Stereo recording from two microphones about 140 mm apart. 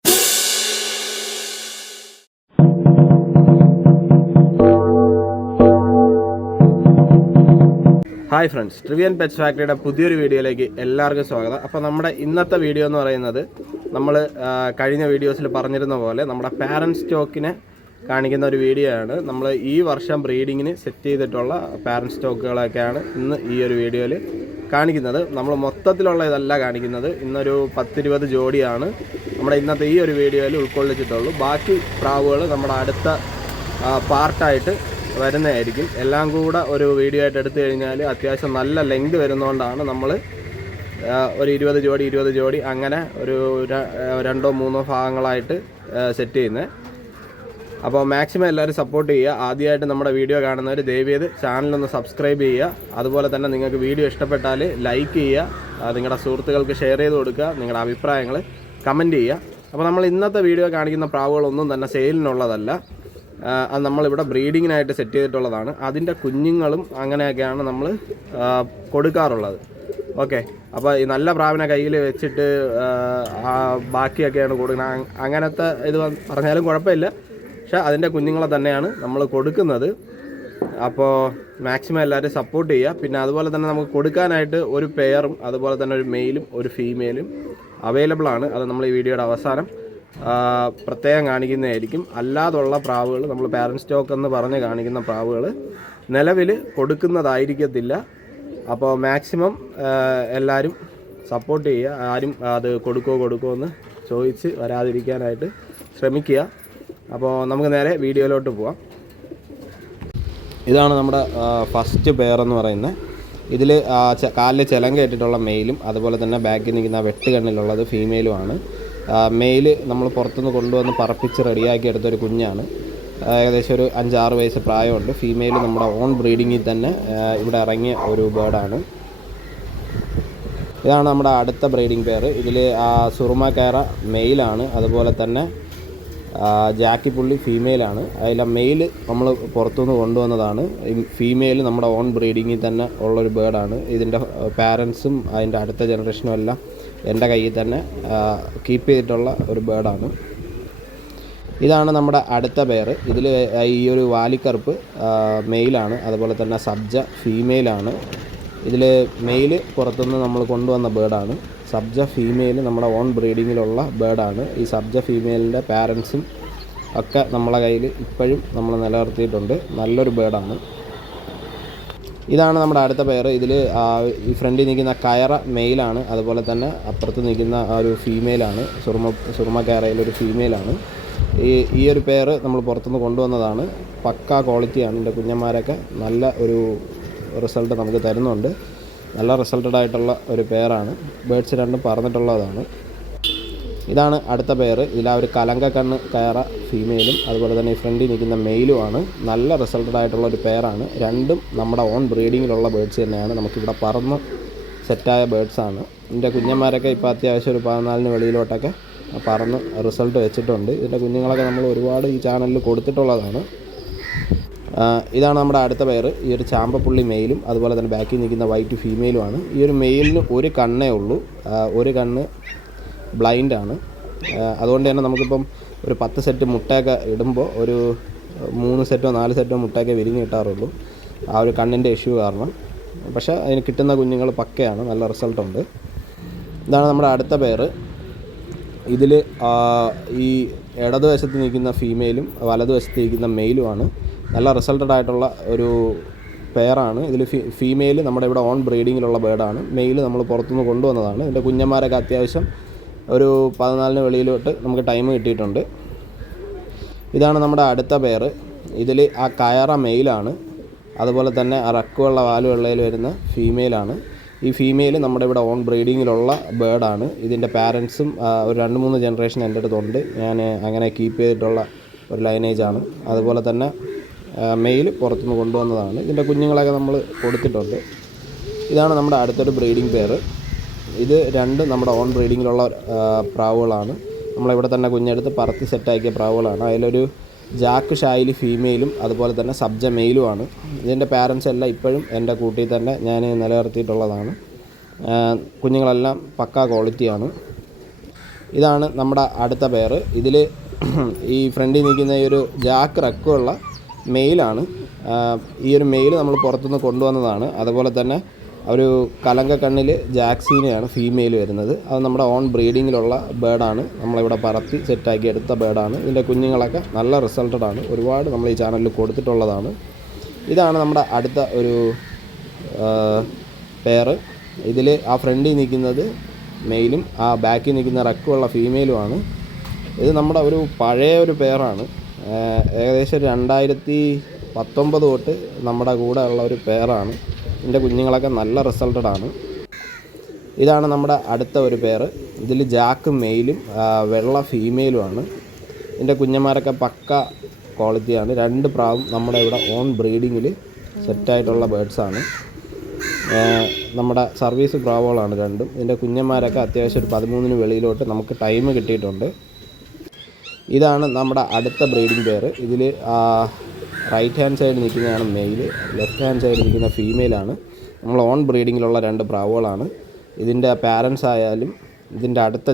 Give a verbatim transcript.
Hi friends, ട്രിവിയൻ pets ഫാക്ടറിയുടെ പുതിയൊരു വീഡിയോയിലേക്ക് എല്ലാവർക്കും സ്വാഗതം. അപ്പോൾ നമ്മുടെ ഇന്നത്തെ വീഡിയോ എന്ന് പറയുന്നത് നമ്മൾ കഴിഞ്ഞ വീഡിയോസിൽ പറഞ്ഞിരുന്ന പോലെ നമ്മുടെ പാരൻറ്റ് സ്റ്റോക്കിനെ കാണിക്കുന്ന ഒരു വീഡിയോ ആണ്. നമ്മൾ ഈ വർഷം ബ്രീഡിങ്ങിന് സെറ്റ് ചെയ്തിട്ടുള്ള പാരൻറ്റ് സ്റ്റോക്കുകളൊക്കെയാണ് ഇന്ന് ഈ ഒരു വീഡിയോയിൽ കാണിക്കുന്നത്. നമ്മൾ മൊത്തത്തിലുള്ള ഇതല്ല കാണിക്കുന്നത്. ഇന്നൊരു പത്തിരുപത് ജോഡിയാണ് നമ്മുടെ ഇന്നത്തെ ഈ ഒരു വീഡിയോയിൽ ഉൾക്കൊള്ളിച്ചിട്ടുള്ളൂ. ബാക്കി പ്രാവുകൾ നമ്മുടെ അടുത്ത പാർട്ടായിട്ട് വരുന്നതായിരിക്കും. എല്ലാം കൂടെ ഒരു വീഡിയോ ആയിട്ട് എടുത്തു കഴിഞ്ഞാൽ അത്യാവശ്യം നല്ല ലെങ്ത് വരുന്നതുകൊണ്ടാണ് നമ്മൾ ഒരു ഇരുപത് ജോഡി ഇരുപത് ജോഡി അങ്ങനെ ഒരു രണ്ടോ മൂന്നോ ഭാഗങ്ങളായിട്ട് സെറ്റ് ചെയ്യുന്നത്. അപ്പോൾ മാക്സിമം എല്ലാവരും സപ്പോർട്ട് ചെയ്യുക. ആദ്യമായിട്ട് നമ്മുടെ വീഡിയോ കാണുന്നവർ ദയവേത് ചാനലൊന്ന് സബ്സ്ക്രൈബ് ചെയ്യുക. അതുപോലെ തന്നെ നിങ്ങൾക്ക് വീഡിയോ ഇഷ്ടപ്പെട്ടാൽ ലൈക്ക് ചെയ്യുക, നിങ്ങളുടെ സുഹൃത്തുക്കൾക്ക് ഷെയർ ചെയ്ത് കൊടുക്കുക, നിങ്ങളുടെ അഭിപ്രായങ്ങൾ കമൻറ്റ് ചെയ്യുക. അപ്പോൾ നമ്മൾ ഇന്നത്തെ വീഡിയോ കാണിക്കുന്ന പ്രാവുകളൊന്നും തന്നെ സെയിലിനുള്ളതല്ല. അത് നമ്മളിവിടെ ബ്രീഡിങ്ങിനായിട്ട് സെറ്റ് ചെയ്തിട്ടുള്ളതാണ്. അതിൻ്റെ കുഞ്ഞുങ്ങളും അങ്ങനെയൊക്കെയാണ് നമ്മൾ കൊടുക്കാറുള്ളത്. ഓക്കെ, അപ്പോൾ ഈ നല്ല പ്രാവിനെ കയ്യിൽ വെച്ചിട്ട് ബാക്കിയൊക്കെയാണ് കൊടുക്കുന്നത്. അങ്ങനത്തെ ഇത് പറഞ്ഞാലും കുഴപ്പമില്ല, പക്ഷേ അതിൻ്റെ കുഞ്ഞുങ്ങളെ തന്നെയാണ് നമ്മൾ കൊടുക്കുന്നത്. അപ്പോൾ മാക്സിമം എല്ലാവരും സപ്പോർട്ട് ചെയ്യുക. പിന്നെ അതുപോലെ തന്നെ നമുക്ക് കൊടുക്കാനായിട്ട് ഒരു പെയറും അതുപോലെ തന്നെ ഒരു മെയിലും ഒരു ഫീമെയിലും അവൈലബിൾ ആണ്. അത് നമ്മൾ ഈ വീഡിയോയുടെ അവസാനം പ്രത്യേകം കാണിക്കുന്നതായിരിക്കും. അല്ലാതുള്ള പ്രാവുകൾ നമ്മൾ പാരൻറ്റ് സ്റ്റോക്ക് എന്ന് പറഞ്ഞ് കാണിക്കുന്ന പ്രാവുകൾ നിലവിൽ കൊടുക്കുന്നതായിരിക്കത്തില്ല. അപ്പോൾ മാക്സിമം എല്ലാവരും സപ്പോർട്ട് ചെയ്യുക. ആരും അത് കൊടുക്കുമോ കൊടുക്കുമോ എന്ന് ചോദിച്ച് വരാതിരിക്കാനായിട്ട് ശ്രമിക്കുക. അപ്പോൾ നമുക്ക് നേരെ വീഡിയോയിലോട്ട് പോവാം. ഇതാണ് നമ്മുടെ ഫസ്റ്റ് പെയർ എന്ന് പറയുന്നത്. ഇതിൽ കാലിൽ ചിലങ്ക ഇട്ടിട്ടുള്ള മെയിലും അതുപോലെ തന്നെ ബാക്കിൽ നിൽക്കുന്ന വെട്ടുകണ്ണിലുള്ളത് ഫീമെയിലുമാണ്. മെയിൽ നമ്മൾ പുറത്തുനിന്ന് കൊണ്ടുവന്ന് പറപ്പിച്ച് റെഡിയാക്കി എടുത്തൊരു കുഞ്ഞാണ്. ഏകദേശം ഒരു അഞ്ചാറ് വയസ്സ് പ്രായമുണ്ട്. ഫീമെയിൽ നമ്മുടെ ഓൺ ബ്രീഡിങ്ങിൽ തന്നെ ഇവിടെ ഇറങ്ങിയ ഒരു ബേർഡാണ്. ഇതാണ് നമ്മുടെ അടുത്ത ബ്രീഡിംഗ് പെയർ. ഇതിൽ സുറുമ കയറ മെയിലാണ്, അതുപോലെ തന്നെ ജാക്കി പുള്ളി ഫീമെയിലാണ്. അതിലെ മെയിൽ നമ്മൾ പുറത്തുനിന്ന് കൊണ്ടുവന്നതാണ്. ഫീമെയിൽ നമ്മുടെ ഓൺ ബ്രീഡിങ്ങിൽ തന്നെ ഉള്ളൊരു ബേർഡാണ്. ഇതിൻ്റെ പാരൻസും അതിൻ്റെ അടുത്ത ജനറേഷനും എല്ലാം എൻ്റെ കയ്യിൽ തന്നെ കീപ്പ് ചെയ്തിട്ടുള്ള ഒരു ബേർഡാണ്. ഇതാണ് നമ്മുടെ അടുത്ത പെയർ. ഇതിൽ ഈ ഒരു വാലിക്കറുപ്പ് മെയിലാണ്, അതുപോലെ തന്നെ സബ്ജ ഫീമെയിലാണ്. ഇതിൽ മെയിൽ പുറത്തുനിന്ന് നമ്മൾ കൊണ്ടുവന്ന ബേർഡാണ്. സബ്ജ ഫീമെയിൽ നമ്മുടെ ഓൺ ബ്രീഡിങ്ങിലുള്ള ബേർഡാണ്. ഈ സബ്ജ ഫീമെയിലിൻ്റെ പാരൻസും ഒക്കെ നമ്മളെ കയ്യിൽ ഇപ്പോഴും നമ്മൾ നിലനിർത്തിയിട്ടുണ്ട്. നല്ലൊരു ബേർഡാണ്. ഇതാണ് നമ്മുടെ അടുത്ത പെയർ. ഇതിൽ ഈ ഫ്രണ്ടിൽ നിൽക്കുന്ന കയറ മെയിലാണ്, അതുപോലെ തന്നെ അപ്പുറത്ത് നിൽക്കുന്ന ഒരു ഫീമെയിലാണ്. സുറുമ സുറുമ കയറയിലൊരു ഫീമെയിലാണ്. ഈ ഈ ഒരു പെയർ നമ്മൾ പുറത്തുനിന്ന് കൊണ്ടുവന്നതാണ്. പക്കാ ക്വാളിറ്റിയാണ്. എൻ്റെ കുഞ്ഞന്മാരൊക്കെ നല്ല ഒരു റിസൾട്ട് നമുക്ക് തരുന്നുണ്ട്. നല്ല റിസൾട്ടഡ് ആയിട്ടുള്ള ഒരു പെയറാണ്. ബേഡ്സ് രണ്ടും പറന്നിട്ടുള്ളതാണ്. ഇതാണ് അടുത്ത പെയർ. ഇതിൽ ആ ഒരു കലങ്കക്കണ്ണ് കയറ ഫീമെയിലും അതുപോലെ തന്നെ ഈ ഫ്രണ്ടിൽ നിൽക്കുന്ന മെയിലുമാണ്. നല്ല റിസൾട്ടഡ് ആയിട്ടുള്ള ഒരു പെയറാണ്. രണ്ടും നമ്മുടെ ഓൺ ബ്രീഡിങ്ങിലുള്ള ബേഡ്സ് തന്നെയാണ്. നമുക്കിവിടെ പറന്ന് സെറ്റായ ബേഡ്സാണ്. ഇതിൻ്റെ കുഞ്ഞന്മാരൊക്കെ ഇപ്പോൾ അത്യാവശ്യം ഒരു പതിനാലിന് വെളിയിലോട്ടൊക്കെ പറന്ന് റിസൾട്ട് വെച്ചിട്ടുണ്ട്. ഇതിൻ്റെ കുഞ്ഞുങ്ങളൊക്കെ നമ്മൾ ഒരുപാട് ഈ ചാനലിൽ കൊടുത്തിട്ടുള്ളതാണ്. ഇതാണ് നമ്മുടെ അടുത്ത പെയർ. ഈ ഒരു ചാമ്പപ്പുള്ളി മെയിലും അതുപോലെ തന്നെ ബാക്കിൽ നിൽക്കുന്ന വൈറ്റ് ഫീമെയിലുമാണ്. ഈ ഒരു മെയിലിന് ഒരു കണ്ണേ ഉള്ളൂ, ഒരു കണ്ണ് ബ്ലൈൻഡാണ്. അതുകൊണ്ട് തന്നെ നമുക്കിപ്പം ഒരു പത്ത് സെറ്റ് മുട്ടയൊക്കെ ഇടുമ്പോൾ ഒരു മൂന്ന് സെറ്റോ നാല് സെറ്റോ മുട്ടയൊക്കെ വിരിഞ്ഞ് കിട്ടാറുള്ളൂ, ആ ഒരു കണ്ണിൻ്റെ ഇഷ്യൂ കാരണം. പക്ഷേ അതിന് കിട്ടുന്ന കുഞ്ഞുങ്ങൾ പക്കയാണ്, നല്ല റിസൾട്ടുണ്ട്. ഇതാണ് നമ്മുടെ അടുത്ത പെയർ. ഇതിൽ ഈ ഇടതുവശത്ത് നിൽക്കുന്ന ഫീമെയിലും വലതുവശത്ത് നിൽക്കുന്ന മെയിലുമാണ്. നല്ല റിസൾട്ടഡ് ആയിട്ടുള്ള ഒരു പെയറാണ്. ഇതിൽ ഫീ ഫീമെയിൽ നമ്മുടെ ഇവിടെ ഓൺ ബ്രീഡിങ്ങിലുള്ള ബേർഡാണ്. മെയിൽ നമ്മൾ പുറത്തുനിന്ന് കൊണ്ടുവന്നതാണ്. ഇതിൻ്റെ കുഞ്ഞന്മാരൊക്കെ അത്യാവശ്യം ഒരു പതിനാലിന് വെളിയിലോട്ട് നമുക്ക് ടൈം കിട്ടിയിട്ടുണ്ട്. ഇതാണ് നമ്മുടെ അടുത്ത പെയർ. ഇതിൽ ആ കയറ മെയിലാണ്, അതുപോലെ തന്നെ ആ റക്കുള്ള വാലുവെള്ളയിൽ വരുന്ന ഫീമെയിലാണ്. ഈ ഫീമെയിൽ നമ്മുടെ ഇവിടെ ഓൺ ബ്രീഡിങ്ങിലുള്ള ബേർഡാണ്. ഇതിൻ്റെ പാരൻസും ഒരു രണ്ട് മൂന്ന് ജനറേഷൻ എൻ്റെ അടുത്തുണ്ട്. ഞാൻ അങ്ങനെ കീപ്പ് ചെയ്തിട്ടുള്ള ഒരു ലൈനേജാണ്. അതുപോലെ തന്നെ മെയിൽ പുറത്തുനിന്ന് കൊണ്ടുവന്നതാണ്. ഇതിൻ്റെ കുഞ്ഞുങ്ങളൊക്കെ നമ്മൾ കൊടുത്തിട്ടുണ്ട്. ഇതാണ് നമ്മുടെ അടുത്തൊരു ബ്രീഡിംഗ് പെയർ. ഇത് രണ്ട് നമ്മുടെ ഓൺ ബ്രീഡിങ്ങിലുള്ള പ്രാവുകളാണ്. നമ്മളിവിടെ തന്നെ കുഞ്ഞെടുത്ത് പറത്തി സെറ്റാക്കിയ പ്രാവുകളാണ്. അതിലൊരു ജാക്ക് ഷായിലി ഫീമെയിലും അതുപോലെ തന്നെ സബ്ജ മെയിലുമാണ്. ഇതിൻ്റെ പാരൻസ് എല്ലാം ഇപ്പോഴും എൻ്റെ കൂട്ടിൽ തന്നെ ഞാൻ നിലനിർത്തിയിട്ടുള്ളതാണ്. കുഞ്ഞുങ്ങളെല്ലാം പക്കാ ക്വാളിറ്റിയാണ്. ഇതാണ് നമ്മുടെ അടുത്ത പെയർ. ഇതിൽ ഈ ഫ്രണ്ടിൽ നിൽക്കുന്ന ഈ ഒരു ജാക്ക് റക്കുള്ള മെയിലാണ്. ഈ ഒരു മെയിൽ നമ്മൾ പുറത്തുനിന്ന് കൊണ്ടുവന്നതാണ്. അതുപോലെ തന്നെ ഒരു കലങ്ക കണ്ണിൽ ജാക്സീനയാണ് ഫീമെയിൽ വരുന്നത്. അത് നമ്മുടെ ഓൺ ബ്രീഡിങ്ങിലുള്ള ബേർഡാണ്. നമ്മളിവിടെ പറത്തി സെറ്റാക്കി എടുത്ത ബേർഡാണ്. ഇതിൻ്റെ കുഞ്ഞുങ്ങളൊക്കെ നല്ല റിസൾട്ടഡ് ആണ്. ഒരുപാട് നമ്മൾ ഈ ചാനലിൽ കൊടുത്തിട്ടുള്ളതാണ്. ഇതാണ് നമ്മുടെ അടുത്ത ഒരു പെയർ. ഇതിൽ ആ ഫ്രണ്ടിൽ നിൽക്കുന്നത് മെയിലും ആ ബാക്കിൽ നിൽക്കുന്ന റക്കുള്ള ഫീമെയിലുമാണ്. ഇത് നമ്മുടെ ഒരു പഴയ ഒരു പെയറാണ്. ഏകദേശം രണ്ടായിരത്തി പത്തൊമ്പത് തൊട്ട് നമ്മുടെ കൂടെ ഉള്ള ഒരു പെയറാണ്. ഇതിൻ്റെ കുഞ്ഞുങ്ങളൊക്കെ നല്ല റിസൾട്ടഡ് ആണ്. ഇതാണ് നമ്മുടെ അടുത്ത ഒരു പെയർ. ഇതിൽ ജാക്ക് മെയിലും വെള്ള ഫീമെയിലുമാണ്. ഇതിൻ്റെ കുഞ്ഞന്മാരൊക്കെ പക്ക ക്വാളിറ്റിയാണ്. രണ്ട് പ്രാവും നമ്മുടെ ഇവിടെ ഓൺ ബ്രീഡിങ്ങിൽ സെറ്റായിട്ടുള്ള ബേഡ്സാണ്. നമ്മുടെ സർവീസ് പ്രാവുകളാണ് രണ്ടും. ഇതിൻ്റെ കുഞ്ഞന്മാരൊക്കെ അത്യാവശ്യം ഒരു പതിമൂന്നിന് വെളിയിലോട്ട് നമുക്ക് ടൈം കിട്ടിയിട്ടുണ്ട്. ഇതാണ് നമ്മുടെ അടുത്ത ബ്രീഡിംഗ് പെയർ. ഇതിൽ റൈറ്റ് ഹാൻഡ് സൈഡ് നിൽക്കുന്നതാണ് മെയിൽ, ലെഫ്റ്റ് ഹാൻഡ് സൈഡ് നിൽക്കുന്ന ഫീമെയിലാണ്. നമ്മൾ ഓൺ ബ്രീഡിങ്ങിലുള്ള രണ്ട് പ്രാവുകളാണ്. ഇതിൻ്റെ പാരൻസ് ആയാലും ഇതിൻ്റെ അടുത്ത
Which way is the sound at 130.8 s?
30° right (ahead or behind).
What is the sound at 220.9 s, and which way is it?
Speech, 20° right (ahead or behind).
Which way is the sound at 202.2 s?
35° right (ahead or behind).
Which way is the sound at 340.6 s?
30° right (ahead or behind).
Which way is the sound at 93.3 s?
10° left (ahead or behind).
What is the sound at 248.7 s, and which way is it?
Speech, 35° right (ahead or behind).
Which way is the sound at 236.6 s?
25° right (ahead or behind).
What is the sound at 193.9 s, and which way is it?
Speech, 30° right (ahead or behind).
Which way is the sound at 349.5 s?
10° right (ahead or behind).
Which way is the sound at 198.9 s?
35° right (ahead or behind).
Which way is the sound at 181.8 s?
30° right (ahead or behind).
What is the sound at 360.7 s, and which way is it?
Speech, 30° right (ahead or behind).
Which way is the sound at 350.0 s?
30° right (ahead or behind).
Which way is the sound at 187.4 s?
35° right (ahead or behind).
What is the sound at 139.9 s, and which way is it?
Speech, 25° right (ahead or behind).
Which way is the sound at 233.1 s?
35° right (ahead or behind).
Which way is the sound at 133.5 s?
35° right (ahead or behind).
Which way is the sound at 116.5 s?
40° right (ahead or behind).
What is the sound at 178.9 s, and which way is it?
Speech, 30° right (ahead or behind).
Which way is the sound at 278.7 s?
30° right (ahead or behind).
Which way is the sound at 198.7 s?
20° right (ahead or behind).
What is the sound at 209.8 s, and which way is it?
Speech, 30° right (ahead or behind).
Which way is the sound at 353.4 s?
25° right (ahead or behind).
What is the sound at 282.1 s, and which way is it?
A man's voice, 30° right (ahead or behind).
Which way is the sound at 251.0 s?
35° right (ahead or behind).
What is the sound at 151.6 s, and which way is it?
Speech, 35° right (ahead or behind).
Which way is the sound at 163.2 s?
35° right (ahead or behind).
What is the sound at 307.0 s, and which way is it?
A man's voice, 35° right (ahead or behind).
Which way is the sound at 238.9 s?
30° right (ahead or behind).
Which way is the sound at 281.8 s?
20° right (ahead or behind).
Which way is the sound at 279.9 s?
35° right (ahead or behind).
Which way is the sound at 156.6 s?
30° right (ahead or behind).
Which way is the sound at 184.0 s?
35° right (ahead or behind).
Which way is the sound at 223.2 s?
30° right (ahead or behind).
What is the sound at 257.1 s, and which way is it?
Speech, 30° right (ahead or behind).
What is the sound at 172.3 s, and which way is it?
Speech, 30° right (ahead or behind).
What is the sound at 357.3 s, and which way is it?
Speech, 20° right (ahead or behind).